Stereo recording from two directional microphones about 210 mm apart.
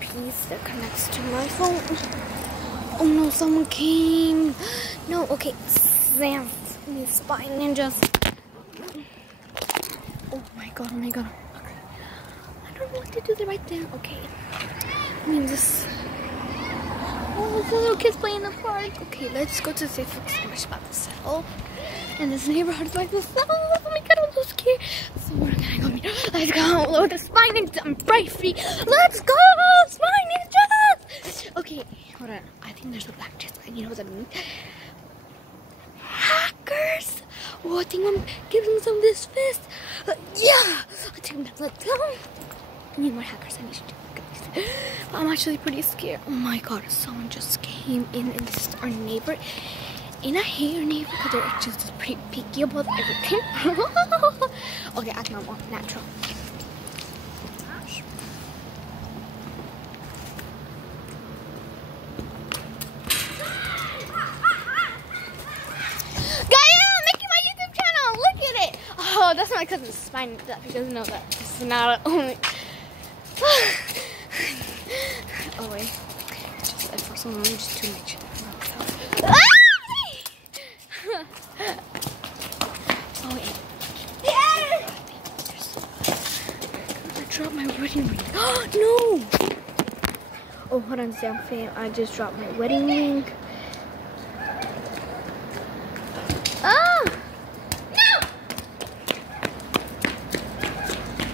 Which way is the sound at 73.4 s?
Centre (ahead or behind).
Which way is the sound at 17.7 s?
5° left (ahead or behind).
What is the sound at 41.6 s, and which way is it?
Speech, 10° left (ahead or behind).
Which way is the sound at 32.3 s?
Centre (ahead or behind).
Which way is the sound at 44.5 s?
10° right (ahead or behind).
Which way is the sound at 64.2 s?
10° left (ahead or behind).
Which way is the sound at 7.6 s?
Centre (ahead or behind).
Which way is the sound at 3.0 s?
Centre (ahead or behind).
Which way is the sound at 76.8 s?
45° right (ahead or behind).